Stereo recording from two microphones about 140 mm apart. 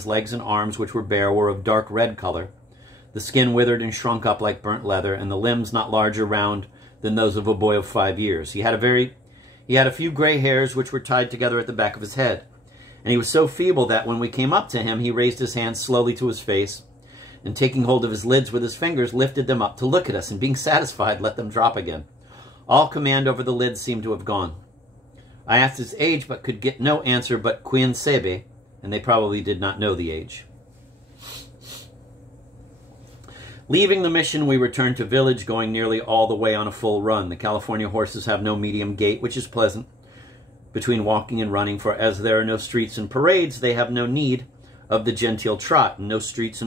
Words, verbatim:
legs and arms, which were bare, were of dark red color. The skin withered and shrunk up like burnt leather, and the limbs not large or round than those of a boy of five years. He had a very, he had a few gray hairs which were tied together at the back of his head. And he was so feeble that when we came up to him, he raised his hands slowly to his face, and taking hold of his lids with his fingers, lifted them up to look at us, and being satisfied, let them drop again. All command over the lids seemed to have gone. I asked his age, but could get no answer but Quien Sebe, and they probably did not know the age. Leaving the mission, we returned to village, going nearly all the way on a full run. The California horses have no medium gait, which is pleasant between walking and running, for as there are no streets and parades, they have no need of the genteel trot, and no streets and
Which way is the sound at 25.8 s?
25° right (ahead or behind).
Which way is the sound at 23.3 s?
25° right (ahead or behind).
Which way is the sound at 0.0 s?
25° right (ahead or behind).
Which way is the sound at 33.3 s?
25° right (ahead or behind).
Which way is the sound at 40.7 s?
25° right (ahead or behind).